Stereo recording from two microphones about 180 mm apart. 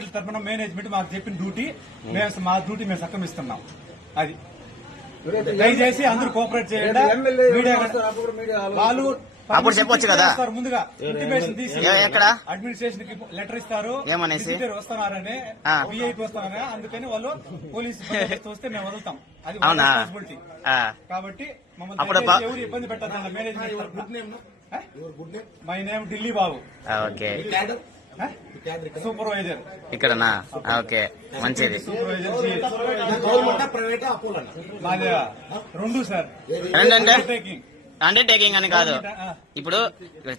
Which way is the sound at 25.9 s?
30° right (ahead or behind).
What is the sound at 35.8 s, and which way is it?
A man's voice, 15° right (ahead or behind).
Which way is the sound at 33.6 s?
60° left (ahead or behind).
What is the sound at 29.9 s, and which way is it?
A man's voice, 20° right (ahead or behind).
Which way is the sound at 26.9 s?
15° right (ahead or behind).